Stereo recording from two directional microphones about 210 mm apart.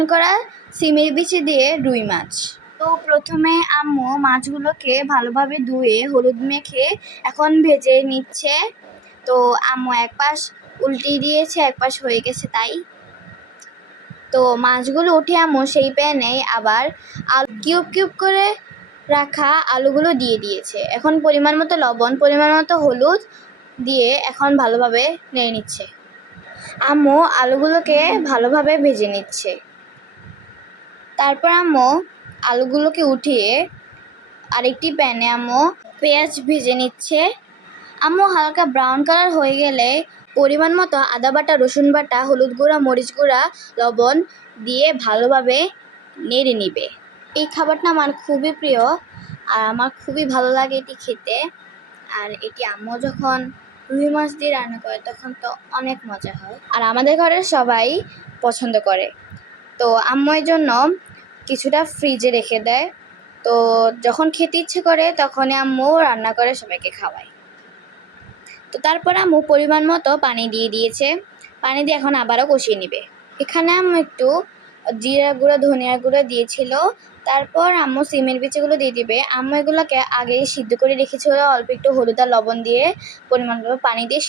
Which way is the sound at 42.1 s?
20° right (ahead or behind).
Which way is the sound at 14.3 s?
20° right (ahead or behind).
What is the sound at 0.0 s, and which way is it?
A woman's voice, 15° right (ahead or behind).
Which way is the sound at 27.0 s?
10° right (ahead or behind).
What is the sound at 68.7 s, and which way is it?
Speech, 25° right (ahead or behind).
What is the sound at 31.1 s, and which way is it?
A woman's voice, 20° right (ahead or behind).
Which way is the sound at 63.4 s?
15° right (ahead or behind).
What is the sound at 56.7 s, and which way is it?
A woman's voice, 25° right (ahead or behind).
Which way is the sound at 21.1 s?
15° right (ahead or behind).